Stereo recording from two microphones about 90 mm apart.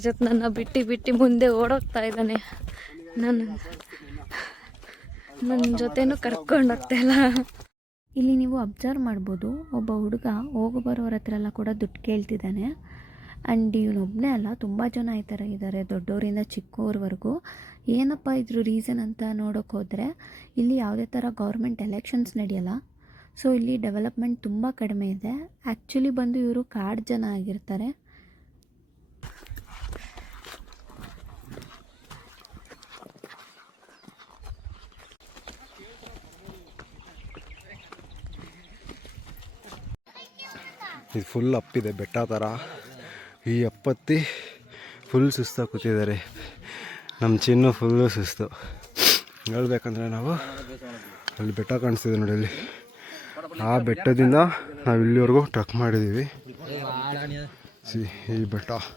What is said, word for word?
ಜೊತೆ ನನ್ನ ಬಿಟ್ಟು ಬಿಟ್ಟು ಮುಂದೆ ಓಡೋಗ್ತಾ ಇದ್ದಾನೆ. ನನ್ನ ನನ್ನ ಜೊತೆನೂ ಕರ್ಕೊಂಡು ಹೋಗ್ತಾ ಇಲ್ಲ. ಇಲ್ಲಿ ನೀವು ಅಬ್ಸರ್ವ್ ಮಾಡ್ಬೋದು, ಒಬ್ಬ ಹುಡುಗ ಹೋಗೋ ಬರೋರ ಹತ್ರ ಎಲ್ಲ ಕೂಡ ದುಡ್ಡು ಕೇಳ್ತಿದ್ದಾನೆ. ಆ್ಯಂಡ್ ಇವನೊಬ್ಬನೇ ಅಲ್ಲ, ತುಂಬ ಜನ ಈ ಥರ ಇದ್ದಾರೆ, ದೊಡ್ಡವರಿಂದ ಚಿಕ್ಕವ್ರವರೆಗೂ. ಏನಪ್ಪ ಇದ್ರ ರೀಸನ್ ಅಂತ ನೋಡೋಕೆ ಹೋದರೆ, ಇಲ್ಲಿ ಯಾವುದೇ ಥರ ಗೌರ್ಮೆಂಟ್ ಎಲೆಕ್ಷನ್ಸ್ ನಡೆಯಲ್ಲ. ಸೊ ಇಲ್ಲಿ ಡೆವಲಪ್ಮೆಂಟ್ ತುಂಬ ಕಡಿಮೆ ಇದೆ. ಆ್ಯಕ್ಚುಲಿ ಬಂದು ಇವರು ಕಾಡು ಜನ ಆಗಿರ್ತಾರೆ. ಇದು ಫುಲ್ ಅಪ್ಪಿದೆ ಬೆಟ್ಟ ಥರ. ಈ ಅಪ್ಪತ್ತಿ ಫುಲ್ ಸುಸ್ತಾಗಿ ಕೂತಿದ್ದಾರೆ. ನಮ್ಮ ಚಿನ್ನು ಫುಲ್ಲು ಸುಸ್ತು. ಹೇಳ್ಬೇಕಂದ್ರೆ ನಾವು ಅಲ್ಲಿ ಬೆಟ್ಟ ಕಾಣಿಸ್ತಿದೆ ನೋಡಿ, ಅಲ್ಲಿ ಆ ಬೆಟ್ಟದಿಂದ ನಾವು ಇಲ್ಲಿವರೆಗೂ ಟ್ರಕ್ ಮಾಡಿದ್ದೀವಿ. ಸಿ ಈ ಬೆಟ್ಟ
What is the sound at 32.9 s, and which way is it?
Dog, 40° right (ahead or behind).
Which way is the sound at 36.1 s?
90° right.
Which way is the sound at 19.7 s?
35° right (ahead or behind).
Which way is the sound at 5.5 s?
Centre (ahead or behind).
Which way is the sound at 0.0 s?
5° left (ahead or behind).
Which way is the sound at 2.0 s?
10° left (ahead or behind).